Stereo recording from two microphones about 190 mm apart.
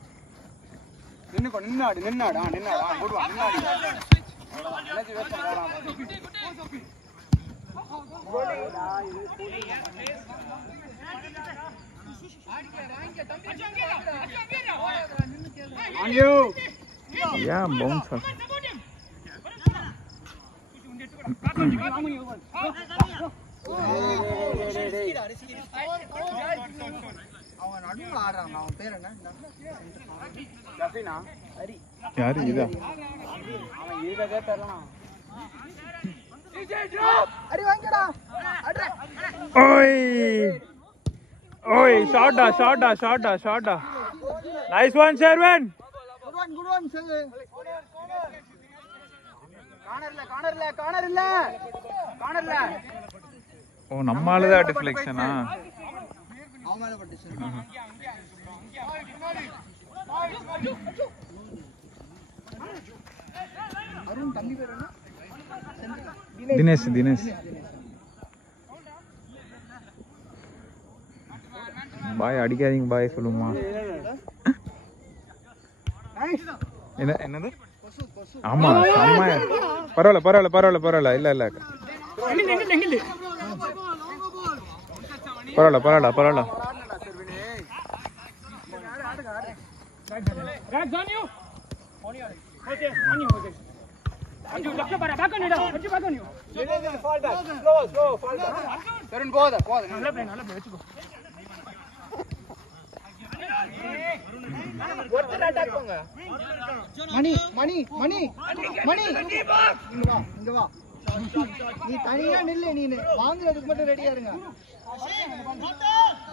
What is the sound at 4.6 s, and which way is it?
A man's voice, 5° right (ahead or behind).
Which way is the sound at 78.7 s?
50° right (ahead or behind).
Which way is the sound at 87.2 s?
15° right (ahead or behind).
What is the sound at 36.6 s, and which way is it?
Speech, 35° right (ahead or behind).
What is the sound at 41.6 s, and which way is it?
Speech, 5° right (ahead or behind).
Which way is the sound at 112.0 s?
40° left (ahead or behind).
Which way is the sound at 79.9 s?
15° right (ahead or behind).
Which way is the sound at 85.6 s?
20° right (ahead or behind).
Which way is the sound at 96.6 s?
40° right (ahead or behind).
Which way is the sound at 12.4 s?
45° left (ahead or behind).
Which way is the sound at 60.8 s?
60° left (ahead or behind).